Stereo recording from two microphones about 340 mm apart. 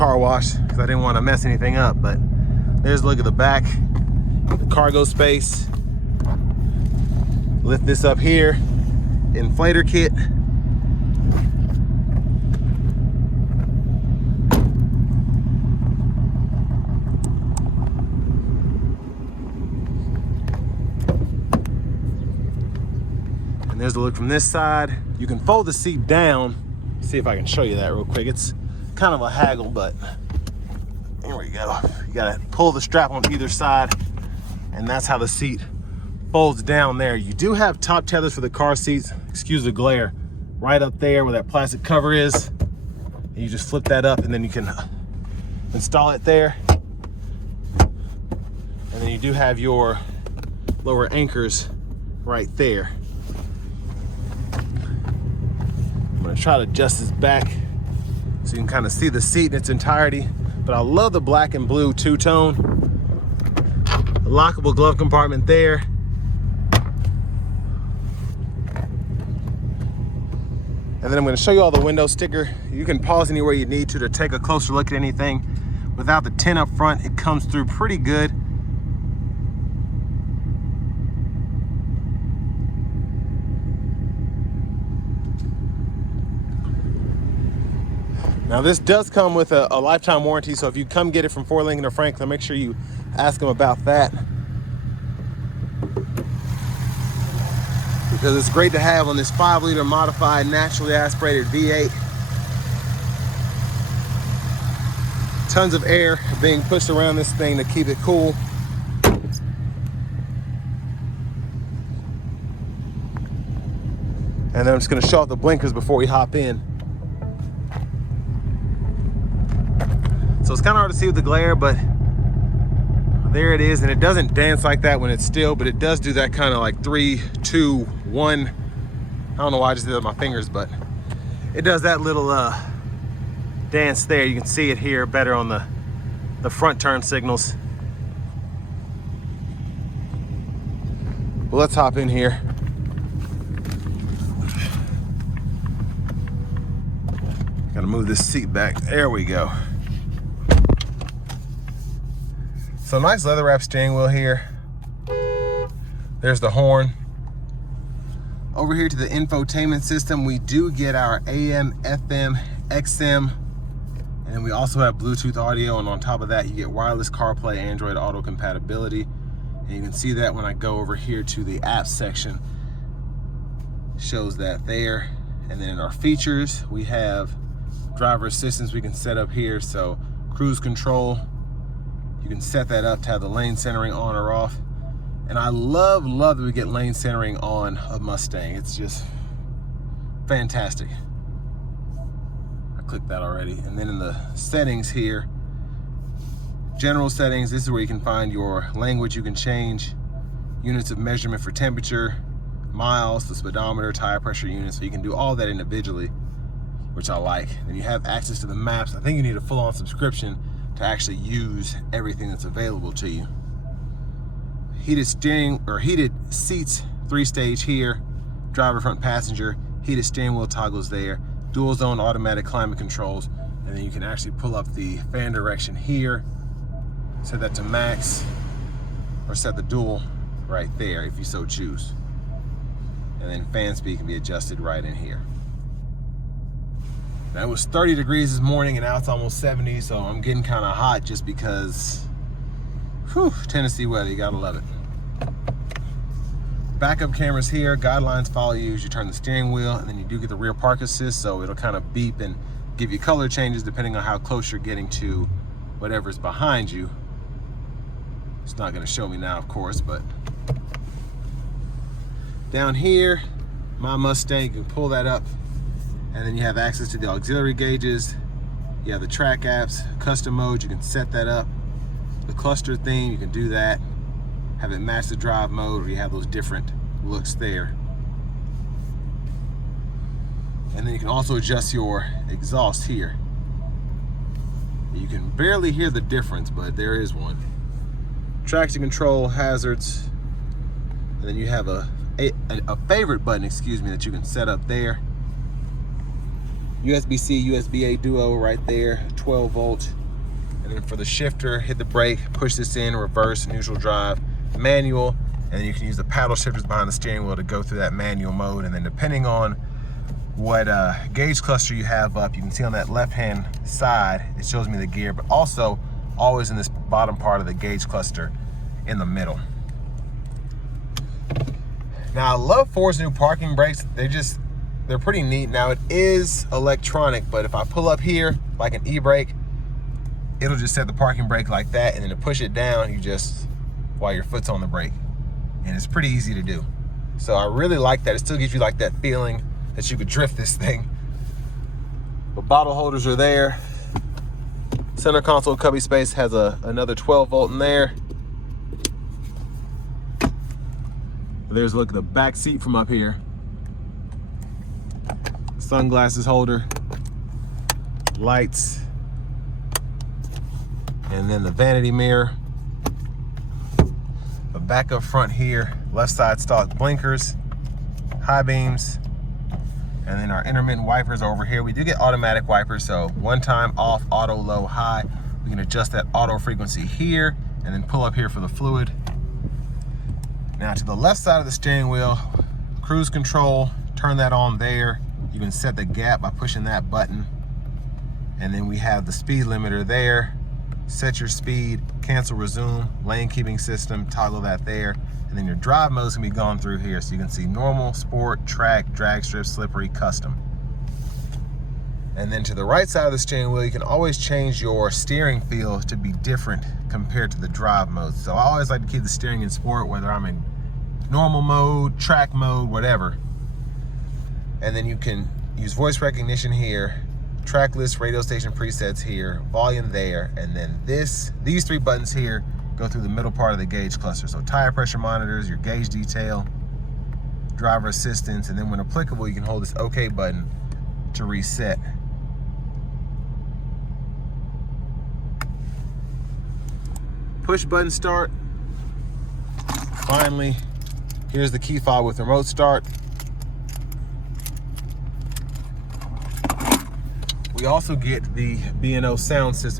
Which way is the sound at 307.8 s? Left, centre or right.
Centre.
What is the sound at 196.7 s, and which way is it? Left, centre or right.
Speech, centre.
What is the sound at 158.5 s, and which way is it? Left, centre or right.
Speech, centre.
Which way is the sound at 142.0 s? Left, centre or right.
Centre.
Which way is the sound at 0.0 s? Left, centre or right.
Centre.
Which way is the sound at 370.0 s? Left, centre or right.
Centre.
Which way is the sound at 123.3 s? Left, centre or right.
Centre.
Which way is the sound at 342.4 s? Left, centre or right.
Centre.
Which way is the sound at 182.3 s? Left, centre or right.
Centre.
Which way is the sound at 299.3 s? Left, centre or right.
Right.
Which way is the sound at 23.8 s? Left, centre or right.
Centre.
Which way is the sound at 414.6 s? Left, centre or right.
Centre.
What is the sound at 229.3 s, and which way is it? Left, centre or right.
Speech, centre.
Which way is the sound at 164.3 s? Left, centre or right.
Centre.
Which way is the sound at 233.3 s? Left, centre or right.
Centre.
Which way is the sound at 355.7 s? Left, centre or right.
Right.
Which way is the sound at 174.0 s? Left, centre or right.
Centre.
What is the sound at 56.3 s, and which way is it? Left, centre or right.
Speech, centre.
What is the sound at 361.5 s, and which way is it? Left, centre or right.
Speech, centre.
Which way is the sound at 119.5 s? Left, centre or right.
Centre.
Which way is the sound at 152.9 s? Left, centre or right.
Centre.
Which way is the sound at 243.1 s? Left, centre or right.
Centre.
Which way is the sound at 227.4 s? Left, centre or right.
Centre.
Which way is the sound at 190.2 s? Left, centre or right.
Centre.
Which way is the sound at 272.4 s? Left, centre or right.
Centre.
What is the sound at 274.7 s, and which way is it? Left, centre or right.
Speech, centre.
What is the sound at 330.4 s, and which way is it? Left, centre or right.
Speech, centre.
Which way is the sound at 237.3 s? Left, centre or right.
Centre.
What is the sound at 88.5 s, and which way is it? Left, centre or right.
Speech, centre.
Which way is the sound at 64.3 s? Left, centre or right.
Centre.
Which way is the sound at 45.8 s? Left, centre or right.
Centre.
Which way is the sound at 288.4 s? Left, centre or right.
Centre.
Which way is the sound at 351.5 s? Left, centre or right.
Centre.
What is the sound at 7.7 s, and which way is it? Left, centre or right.
Speech, centre.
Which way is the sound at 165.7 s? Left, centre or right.
Centre.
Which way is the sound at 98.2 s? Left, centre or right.
Centre.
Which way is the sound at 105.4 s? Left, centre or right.
Centre.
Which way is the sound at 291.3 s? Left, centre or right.
Centre.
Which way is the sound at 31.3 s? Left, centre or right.
Centre.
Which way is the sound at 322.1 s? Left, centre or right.
Centre.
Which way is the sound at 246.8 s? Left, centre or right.
Centre.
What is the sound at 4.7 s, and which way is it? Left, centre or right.
Speech, centre.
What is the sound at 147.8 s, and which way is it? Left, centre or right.
Speech, centre.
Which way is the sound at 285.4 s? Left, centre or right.
Centre.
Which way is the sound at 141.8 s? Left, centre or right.
Centre.